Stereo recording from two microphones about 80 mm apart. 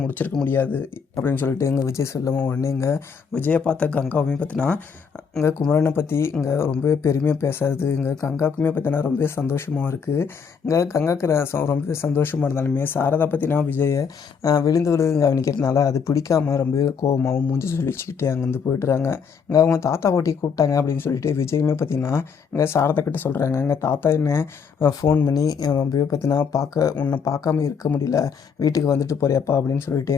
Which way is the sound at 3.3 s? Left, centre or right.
Centre.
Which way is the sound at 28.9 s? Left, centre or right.
Left.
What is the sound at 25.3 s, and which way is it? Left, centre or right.
Speech, left.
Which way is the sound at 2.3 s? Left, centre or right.
Left.